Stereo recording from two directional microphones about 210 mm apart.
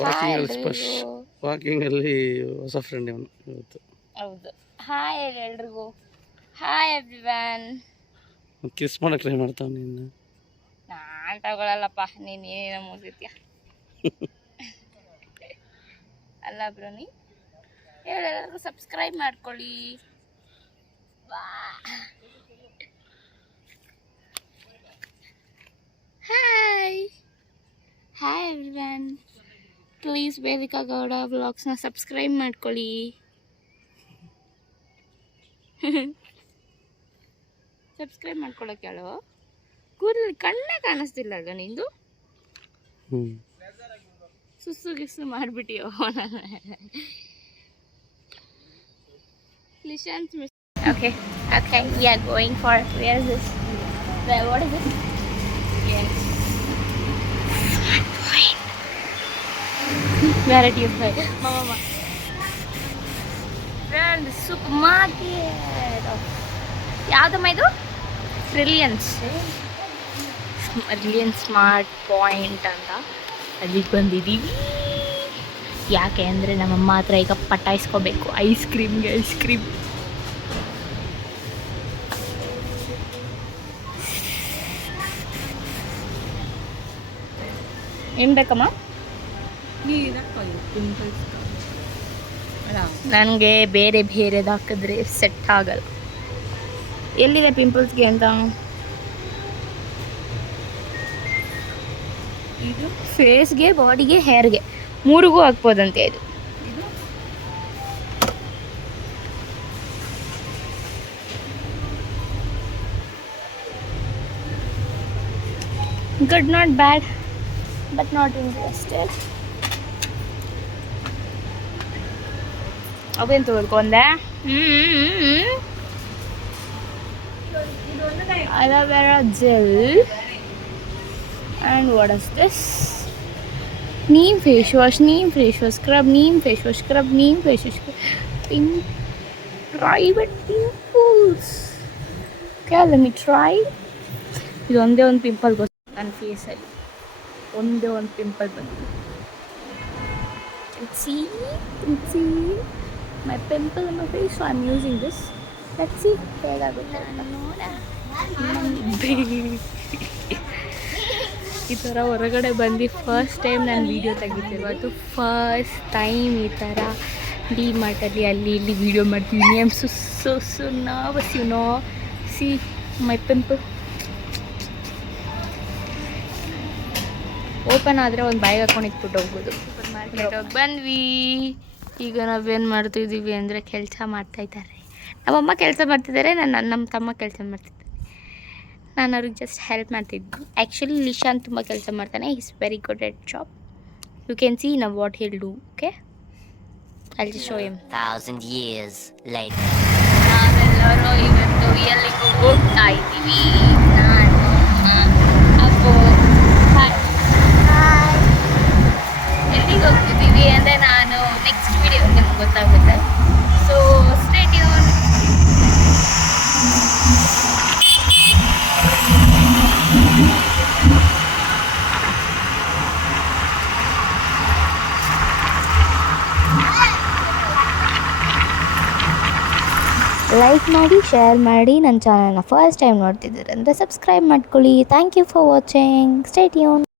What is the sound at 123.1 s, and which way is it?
Speech, 15° right (ahead or behind).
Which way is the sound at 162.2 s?
5° right (ahead or behind).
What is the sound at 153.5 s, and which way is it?
Speech, 5° right (ahead or behind).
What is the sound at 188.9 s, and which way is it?
A woman's voice, 10° right (ahead or behind).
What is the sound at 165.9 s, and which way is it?
A woman's voice, 10° right (ahead or behind).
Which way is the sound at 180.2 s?
5° right (ahead or behind).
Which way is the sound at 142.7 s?
Centre (ahead or behind).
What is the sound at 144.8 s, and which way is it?
Speech, 5° left (ahead or behind).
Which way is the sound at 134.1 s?
20° right (ahead or behind).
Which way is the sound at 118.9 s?
25° right (ahead or behind).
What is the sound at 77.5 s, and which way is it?
Speech, 10° right (ahead or behind).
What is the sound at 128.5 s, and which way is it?
A woman's voice, 30° right (ahead or behind).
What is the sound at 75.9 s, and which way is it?
Speech, 5° right (ahead or behind).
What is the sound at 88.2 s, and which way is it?
Speech, 25° right (ahead or behind).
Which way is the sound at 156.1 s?
15° right (ahead or behind).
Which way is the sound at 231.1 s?
40° left (ahead or behind).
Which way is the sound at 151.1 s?
5° right (ahead or behind).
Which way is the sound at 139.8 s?
10° right (ahead or behind).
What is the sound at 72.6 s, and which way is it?
Speech, 5° right (ahead or behind).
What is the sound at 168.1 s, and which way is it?
A woman's voice, 5° right (ahead or behind).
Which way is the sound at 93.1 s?
15° right (ahead or behind).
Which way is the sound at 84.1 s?
5° right (ahead or behind).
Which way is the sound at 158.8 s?
5° right (ahead or behind).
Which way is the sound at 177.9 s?
5° right (ahead or behind).